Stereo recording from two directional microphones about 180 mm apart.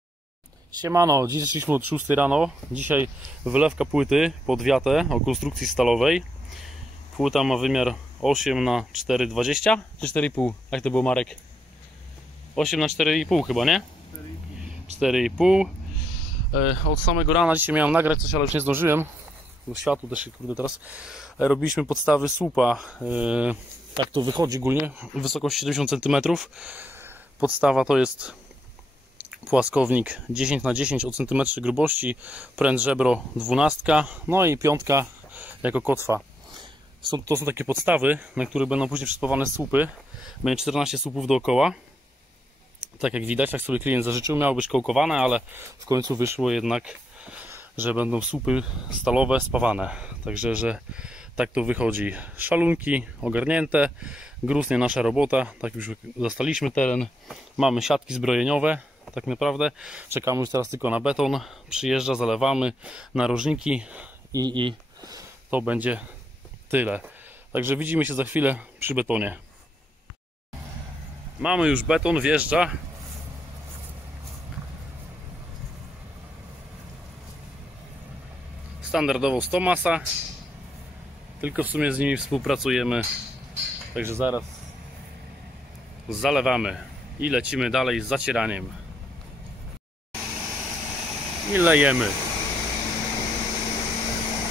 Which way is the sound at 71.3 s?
5° right (ahead or behind).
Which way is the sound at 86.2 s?
Centre (ahead or behind).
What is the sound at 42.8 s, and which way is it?
Speech, 5° right (ahead or behind).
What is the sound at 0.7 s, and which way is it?
Speech, 20° right (ahead or behind).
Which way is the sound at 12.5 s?
Centre (ahead or behind).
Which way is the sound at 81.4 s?
10° right (ahead or behind).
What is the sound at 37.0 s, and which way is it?
Speech, 20° right (ahead or behind).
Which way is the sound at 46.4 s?
5° right (ahead or behind).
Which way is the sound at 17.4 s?
10° right (ahead or behind).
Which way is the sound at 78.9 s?
5° right (ahead or behind).